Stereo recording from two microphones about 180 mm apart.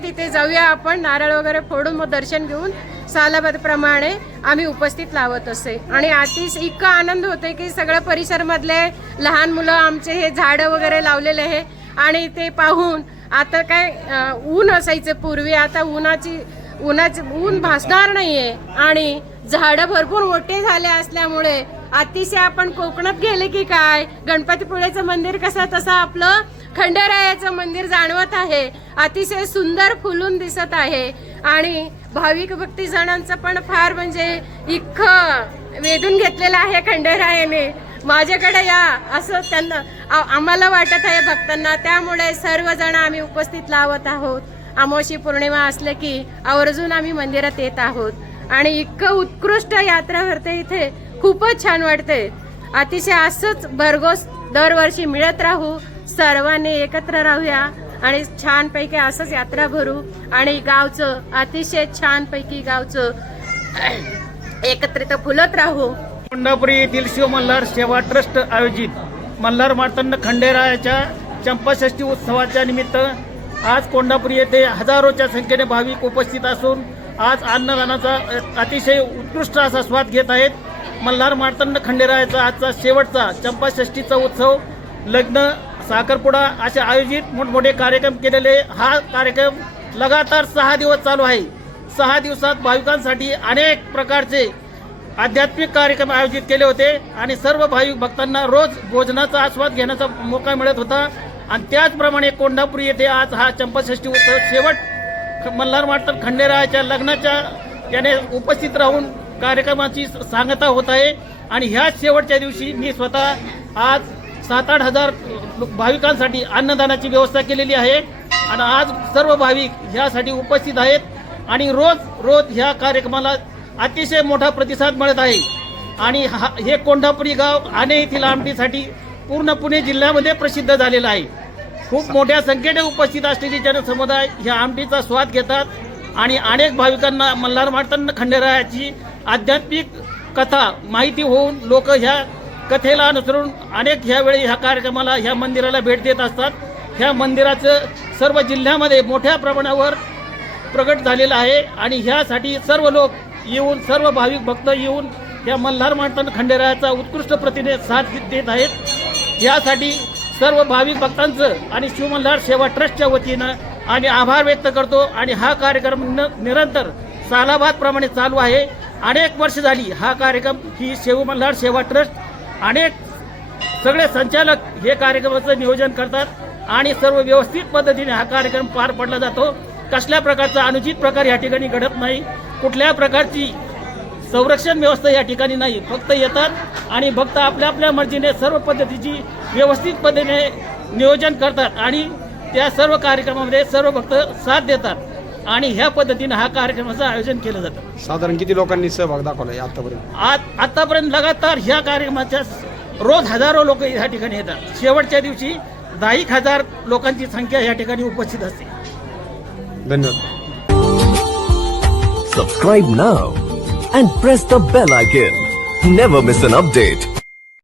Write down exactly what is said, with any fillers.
तिथे जाऊया आपण, नारळ वगैरे फोडून मग दर्शन घेऊन सालाबद्दप्रमाणे आम्ही उपस्थित लावत असे. आणि अतिश इतका आनंद होते की सगळ्या परिसरमधले लहान मुलं आमचे हे झाडं वगैरे लावलेले आहे आणि ते पाहून आता काय ऊन असायचं पूर्वी, आता उन्हाची उन्हाची ऊन भासणार नाहीये आणि झाडं भरपूर मोठे झाले असल्यामुळे अतिशय आपण कोकणात गेले की काय गणपतीपुळेचं मंदिर कसं तसं आपलं खंडेरायाचं मंदिर जाणवत आहे. अतिशय सुंदर फुलून दिसत आहे आणि भाविक भक्तजनांचं पण फार म्हणजे इतकं वेधून घेतलेलं आहे खंडेरायाने. माझ्याकडे या असं त्यांना आम्हाला वाटत आहे भक्तांना. त्यामुळे सर्वजण आम्ही उपस्थित लावत आहोत. अमावस्या पौर्णिमा असले की आवर्जून आम्ही मंदिरात येत आहोत आणि इतकं उत्कृष्ट यात्रा भरते इथे, खूपच छान वाटते. अतिशय असंच भरघोस दरवर्षी मिळत राहू, सर्वांनी एकत्र राहूया आणि छानपैकी असंच यात्रा भरू आणि गावचं अतिशय छानपैकी गावचं एकत्रित फुलत राहू. कोंडापुरी येथील शिव मल्हार सेवा ट्रस्ट आयोजित मल्हार मार्तंड खंडेरायाच्या चंपाषष्ठी उत्सवाच्या निमित्त आज कोंडापुरी येथे हजारोच्या संख्येने भाविक उपस्थित असून आज अन्नदानाचा अतिशय उत्कृष्ट असा स्वाद घेत आहेत. मल्हार मार्तंड खंडेरायाचा आजचा शेवटचा चंपाषष्ठीचा उत्सव, लग्न, साखरपुडा असे आयोजित मोठमोठे कार्यक्रम केलेले. हा कार्यक्रम लगातार सहा दिवस चालू आहे. सहा दिवसात भाविकांसाठी अनेक प्रकारचे आध्यात्मिक कार्यक्रम आयोजित केले होते आणि सर्व भाविक भक्तांना रोज भोजनाचा आस्वाद घेण्याचा मोका मिळत होता. आणि त्याचप्रमाणे कोंडापुरी येथे आज हा चंपाषष्ठी उत्सव शेवट मल्हार मार्तंड खंडेरायाच्या लग्नाच्या याने उपस्थित राहून कार्यक्रमाची सांगता होत आहे. आणि ह्या शेवटच्या दिवशी मी स्वतः आज सात आठ हजार भाविकांसाठी अन्नदानाची व्यवस्था केलेली आहे आणि आज सर्व भाविक ह्यासाठी उपस्थित आहेत आणि रोज रोज ह्या कार्यक्रमाला अतिशय मोठा प्रतिसाद मिळत आहे. आणि हा हे कोंडापुरी गाव आणे येथील आमटीसाठी पूर्ण पुणे जिल्ह्यामध्ये प्रसिद्ध झालेलं आहे. खूप मोठ्या संख्येने उपस्थित असलेली जनसमुदाय ह्या आमटीचा स्वाद घेतात आणि अनेक भाविकांना मल्हार मार्तंड खंडेरायाची आध्यात्मिक कथा माहिती होऊन लोक ह्या कथेला अनुसरून अनेक ह्यावेळी ह्या कार्यक्रमाला ह्या मंदिराला भेट देत असतात. ह्या मंदिराचं सर्व जिल्ह्यामध्ये मोठ्या प्रमाणावर प्रगट झालेलं आहे आणि ह्यासाठी सर्व लोक येऊन, सर्व भाविक भक्त येऊन या मल्हार मार्तंड खंडेरायाचा उत्कृष्ट प्रतीने साथ देत आहेत. यासाठी सर्व भाविक भक्तांचं आणि शिवमल्हार सेवा ट्रस्टच्या वतीनं आम्ही आभार व्यक्त करतो. आणि हा कार्यक्रम न निरंतर सालाबादप्रमाणे चालू आहे. अनेक वर्ष झाली हा कार्यक्रम ही शिवमल्हार सेवा ट्रस्ट अनेक सगळे संचालक हे कार्यक्रमाचं नियोजन करतात आणि सर्व व्यवस्थित पद्धतीने हा कार्यक्रम पार पडला जातो. कसल्या प्रकारचा अनुचित प्रकार या ठिकाणी घडत नाही, कुठल्या प्रकारची संरक्षण व्यवस्था या ठिकाणी नाही. फक्त येतात आणि भक्त आपल्या आपल्या मर्जीने सर्व पद्धतीची व्यवस्थित पद्धतीने नियोजन करतात आणि त्या सर्व कार्यक्रमामध्ये सर्व भक्त साथ देतात आणि ह्या पद्धतीने हा कार्यक्रमाचं आयोजन केलं जातं. साधारण किती लोकांनी सहभाग दाखवला आतापर्यंत? आज आतापर्यंत लगातार ह्या कार्यक्रमाच्या रोज हजारो लोक ह्या ठिकाणी येतात. शेवटच्या दिवशी दहा एक हजार लोकांची संख्या या ठिकाणी उपस्थित असते. धन्यवाद. Subscribe now and press the bell icon. Never miss an update.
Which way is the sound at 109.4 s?
5° left (ahead or behind).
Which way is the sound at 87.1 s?
10° left (ahead or behind).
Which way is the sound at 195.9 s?
5° left (ahead or behind).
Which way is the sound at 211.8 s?
Centre (ahead or behind).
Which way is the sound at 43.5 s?
10° left (ahead or behind).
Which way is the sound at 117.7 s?
Centre (ahead or behind).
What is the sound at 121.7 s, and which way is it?
Speech, 5° left (ahead or behind).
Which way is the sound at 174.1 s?
10° left (ahead or behind).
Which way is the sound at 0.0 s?
Centre (ahead or behind).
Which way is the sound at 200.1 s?
10° right (ahead or behind).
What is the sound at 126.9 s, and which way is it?
Speech, centre (ahead or behind).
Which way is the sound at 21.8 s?
15° left (ahead or behind).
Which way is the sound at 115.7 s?
30° left (ahead or behind).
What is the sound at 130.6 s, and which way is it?
A man's voice, centre (ahead or behind).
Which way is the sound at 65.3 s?
10° left (ahead or behind).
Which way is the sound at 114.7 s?
Centre (ahead or behind).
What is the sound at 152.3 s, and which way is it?
A woman's voice, 5° left (ahead or behind).